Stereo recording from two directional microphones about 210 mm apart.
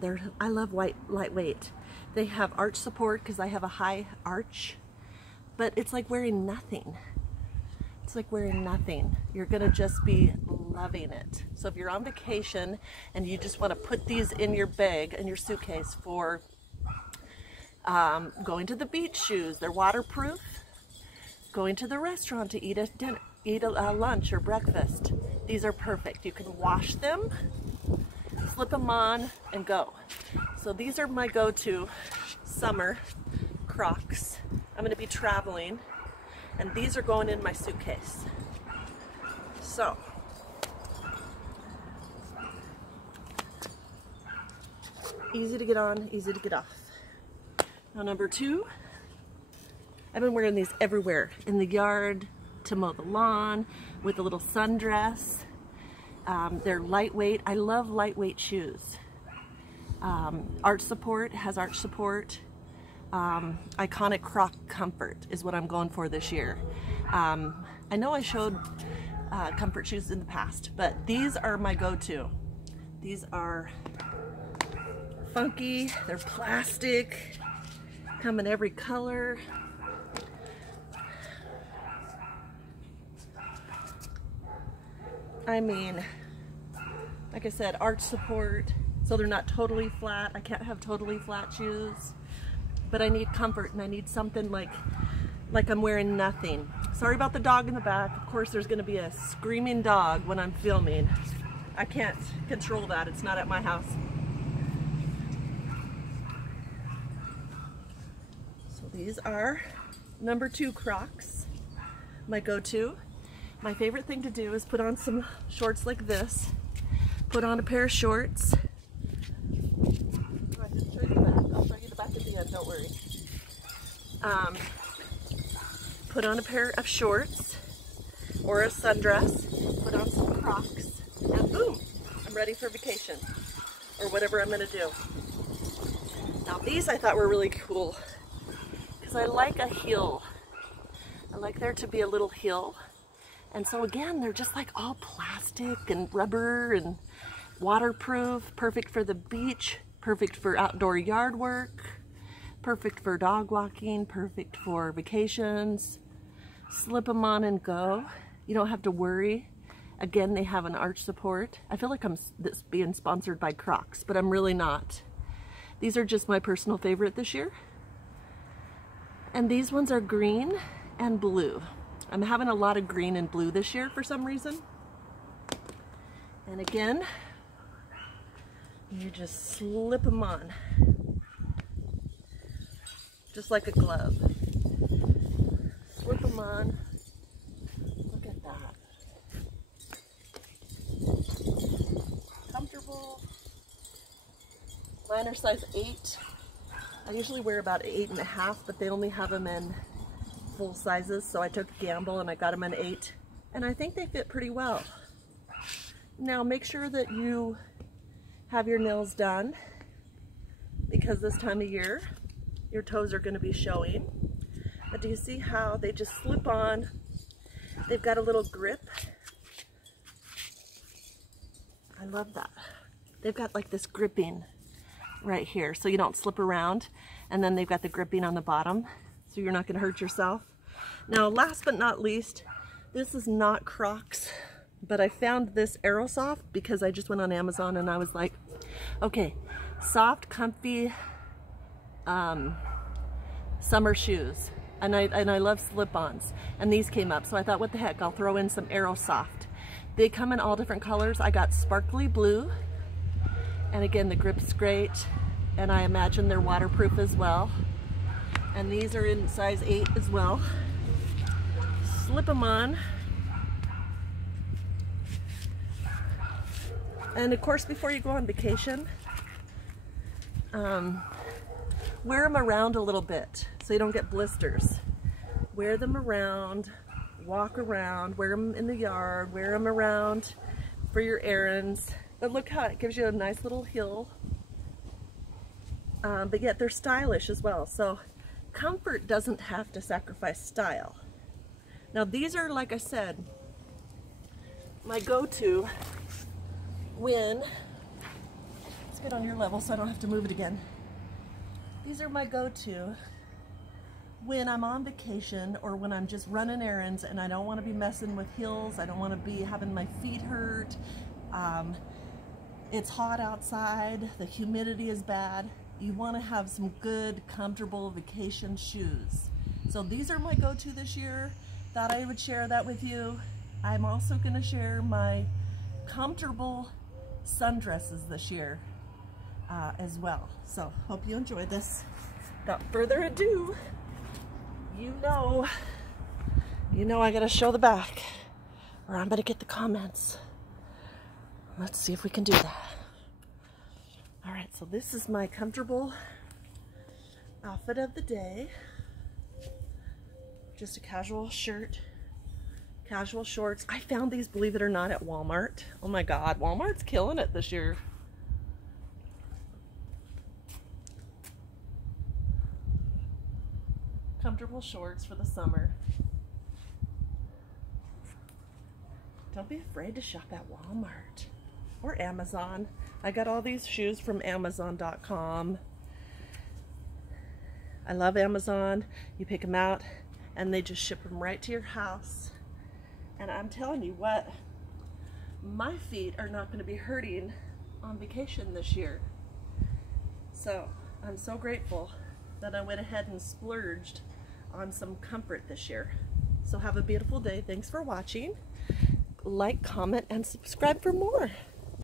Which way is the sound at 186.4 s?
15° right (ahead or behind).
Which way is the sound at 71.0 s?
Centre (ahead or behind).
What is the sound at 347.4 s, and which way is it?
A woman's voice, 5° left (ahead or behind).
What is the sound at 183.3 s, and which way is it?
Speech, centre (ahead or behind).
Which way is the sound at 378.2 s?
5° left (ahead or behind).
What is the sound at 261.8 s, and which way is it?
Speech, 5° right (ahead or behind).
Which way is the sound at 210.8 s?
10° right (ahead or behind).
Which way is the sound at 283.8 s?
10° right (ahead or behind).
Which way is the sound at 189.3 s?
10° right (ahead or behind).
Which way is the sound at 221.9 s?
15° right (ahead or behind).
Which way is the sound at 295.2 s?
10° right (ahead or behind).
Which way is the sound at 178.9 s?
Centre (ahead or behind).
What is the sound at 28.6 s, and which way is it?
Speech, 5° right (ahead or behind).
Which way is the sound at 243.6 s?
5° right (ahead or behind).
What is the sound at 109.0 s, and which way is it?
Speech, centre (ahead or behind).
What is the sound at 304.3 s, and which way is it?
A woman's voice, 20° right (ahead or behind).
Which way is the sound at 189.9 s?
10° right (ahead or behind).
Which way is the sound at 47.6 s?
20° right (ahead or behind).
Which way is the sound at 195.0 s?
20° right (ahead or behind).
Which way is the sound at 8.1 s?
5° right (ahead or behind).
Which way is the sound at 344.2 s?
5° left (ahead or behind).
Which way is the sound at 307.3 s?
20° right (ahead or behind).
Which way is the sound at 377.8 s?
Centre (ahead or behind).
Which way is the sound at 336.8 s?
Centre (ahead or behind).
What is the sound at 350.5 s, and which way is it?
A woman's voice, centre (ahead or behind).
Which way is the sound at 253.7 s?
5° right (ahead or behind).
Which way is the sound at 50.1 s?
5° right (ahead or behind).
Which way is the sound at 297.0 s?
20° right (ahead or behind).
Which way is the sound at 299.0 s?
20° right (ahead or behind).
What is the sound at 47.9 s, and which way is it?
A woman's voice, 5° right (ahead or behind).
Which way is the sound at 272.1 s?
10° right (ahead or behind).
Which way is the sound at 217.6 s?
10° right (ahead or behind).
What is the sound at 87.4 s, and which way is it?
A woman's voice, 5° right (ahead or behind).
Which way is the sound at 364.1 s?
Centre (ahead or behind).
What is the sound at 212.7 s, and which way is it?
Speech, 5° right (ahead or behind).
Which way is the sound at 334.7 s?
10° right (ahead or behind).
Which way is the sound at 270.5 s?
Centre (ahead or behind).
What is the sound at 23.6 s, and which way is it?
Speech, 5° right (ahead or behind).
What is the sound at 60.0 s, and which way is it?
A woman's voice, 5° right (ahead or behind).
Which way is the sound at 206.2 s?
15° right (ahead or behind).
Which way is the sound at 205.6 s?
5° right (ahead or behind).